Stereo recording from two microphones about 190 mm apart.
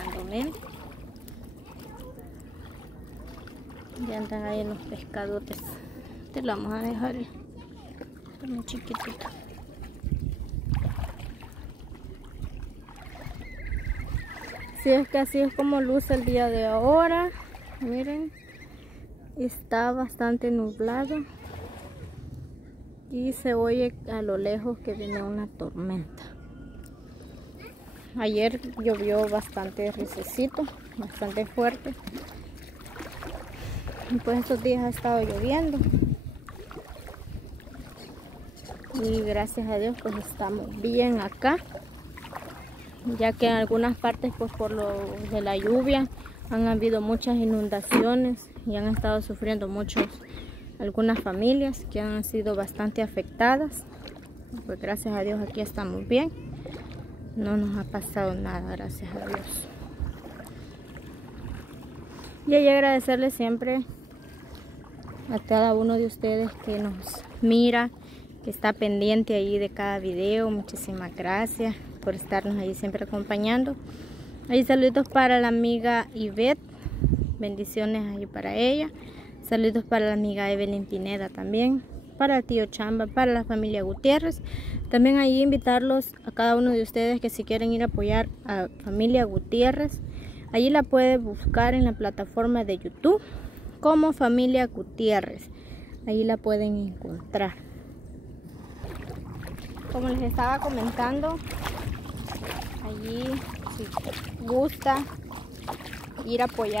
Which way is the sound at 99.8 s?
5° right (ahead or behind).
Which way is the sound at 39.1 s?
10° right (ahead or behind).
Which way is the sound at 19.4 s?
5° right (ahead or behind).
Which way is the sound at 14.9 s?
10° right (ahead or behind).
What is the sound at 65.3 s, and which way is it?
Speech, 20° right (ahead or behind).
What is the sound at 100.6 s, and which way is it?
Speech, 15° right (ahead or behind).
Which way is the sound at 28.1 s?
5° right (ahead or behind).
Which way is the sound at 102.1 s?
15° right (ahead or behind).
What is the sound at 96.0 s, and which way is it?
Speech, 15° right (ahead or behind).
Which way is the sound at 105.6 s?
5° left (ahead or behind).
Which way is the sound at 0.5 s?
25° left (ahead or behind).